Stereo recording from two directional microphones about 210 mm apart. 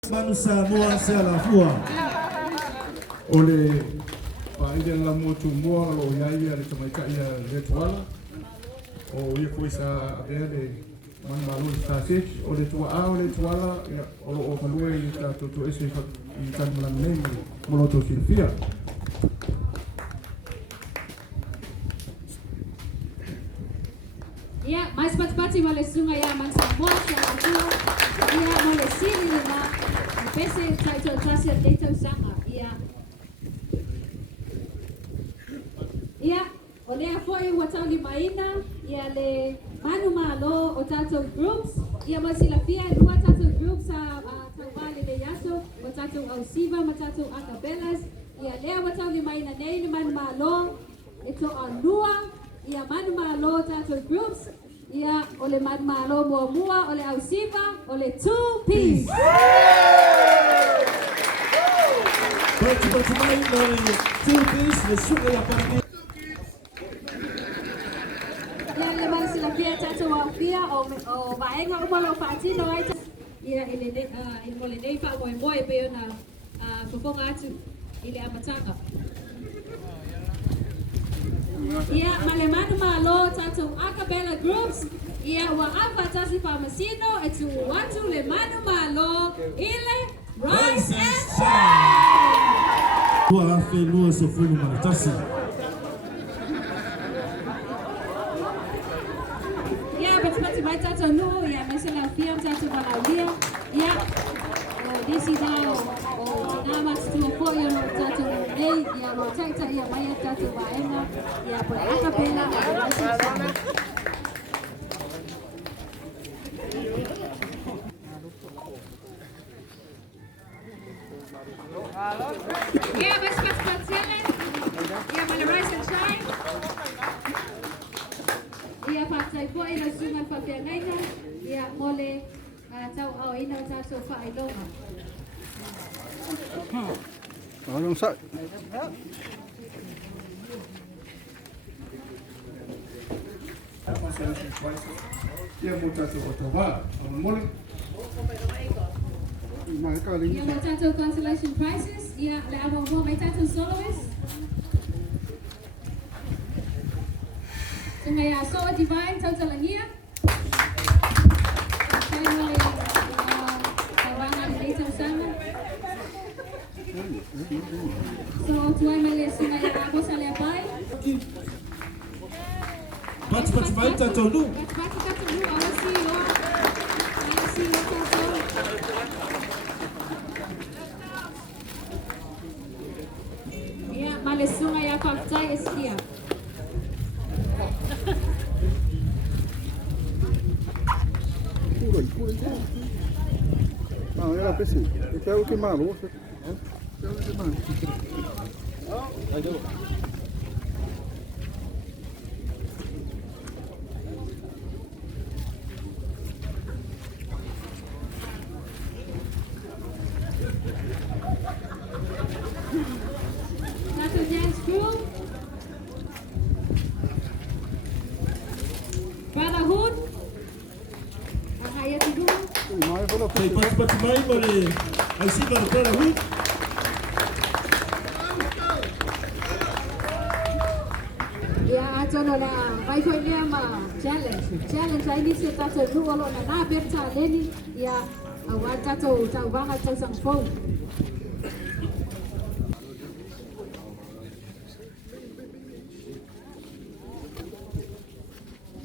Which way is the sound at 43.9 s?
25° left (ahead or behind).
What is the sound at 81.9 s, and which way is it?
A woman's voice, 30° left (ahead or behind).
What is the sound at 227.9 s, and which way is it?
Run, 5° right (ahead or behind).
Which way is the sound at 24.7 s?
25° left (ahead or behind).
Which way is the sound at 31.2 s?
35° left (ahead or behind).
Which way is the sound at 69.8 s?
10° right (ahead or behind).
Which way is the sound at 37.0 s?
25° left (ahead or behind).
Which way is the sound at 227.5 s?
5° right (ahead or behind).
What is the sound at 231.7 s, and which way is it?
A woman's voice, 15° right (ahead or behind).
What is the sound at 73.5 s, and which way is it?
A woman's voice, 30° left (ahead or behind).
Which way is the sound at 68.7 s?
15° right (ahead or behind).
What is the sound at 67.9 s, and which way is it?
Chatter, 50° right (ahead or behind).